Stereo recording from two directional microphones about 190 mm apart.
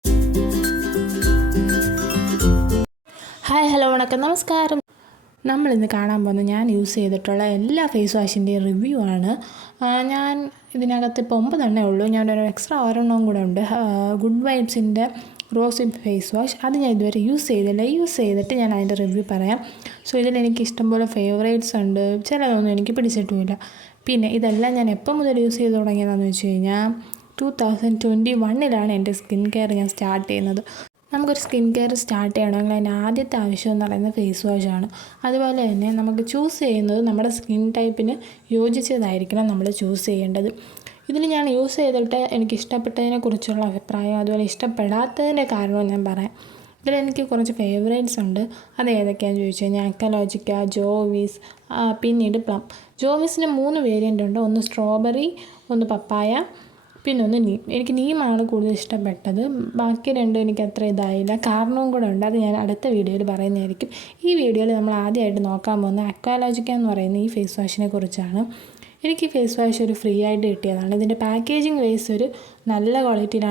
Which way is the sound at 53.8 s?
35° right (ahead or behind).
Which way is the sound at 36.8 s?
40° right (ahead or behind).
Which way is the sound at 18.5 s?
40° right (ahead or behind).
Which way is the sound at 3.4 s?
30° right (ahead or behind).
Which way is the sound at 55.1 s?
30° right (ahead or behind).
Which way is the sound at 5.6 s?
50° right (ahead or behind).